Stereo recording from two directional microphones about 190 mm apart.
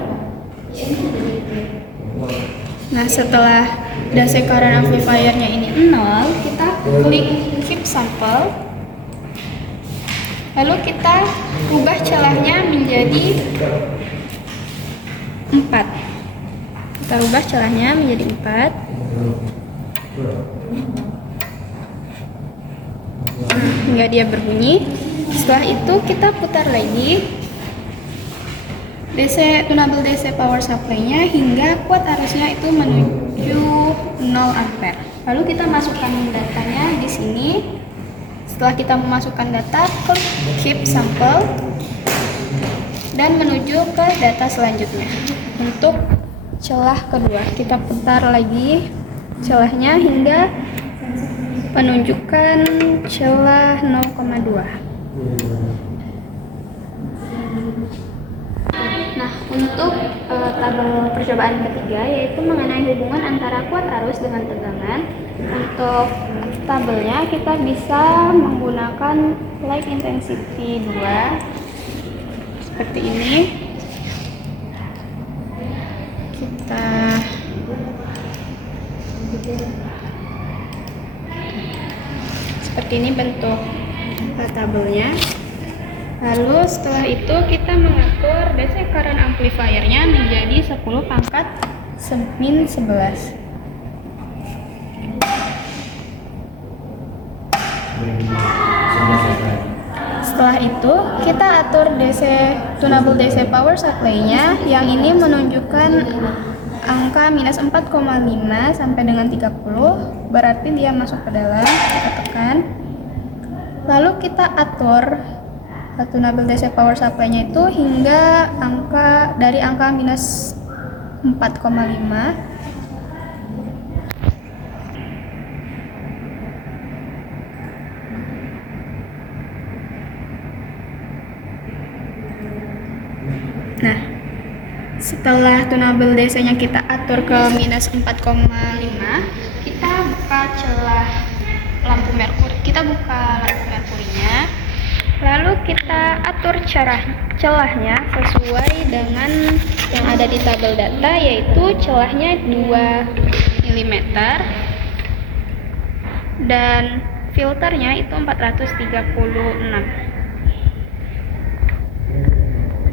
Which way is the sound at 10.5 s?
55° left (ahead or behind).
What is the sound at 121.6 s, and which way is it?
A woman's voice, 90° left.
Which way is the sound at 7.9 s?
50° left (ahead or behind).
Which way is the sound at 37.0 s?
55° left (ahead or behind).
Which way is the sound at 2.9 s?
60° left (ahead or behind).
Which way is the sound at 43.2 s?
60° left (ahead or behind).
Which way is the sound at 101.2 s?
90° left.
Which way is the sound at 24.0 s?
65° left (ahead or behind).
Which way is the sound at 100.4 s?
90° left.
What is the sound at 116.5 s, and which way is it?
A woman's voice, 90° left.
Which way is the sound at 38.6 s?
60° left (ahead or behind).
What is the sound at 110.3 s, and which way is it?
A woman's voice, 90° left.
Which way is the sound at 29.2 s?
55° left (ahead or behind).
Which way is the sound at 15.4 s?
60° left (ahead or behind).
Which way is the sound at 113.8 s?
90° left.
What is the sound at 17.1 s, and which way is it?
A woman's voice, 60° left (ahead or behind).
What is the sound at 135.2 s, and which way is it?
A woman's voice, 90° left.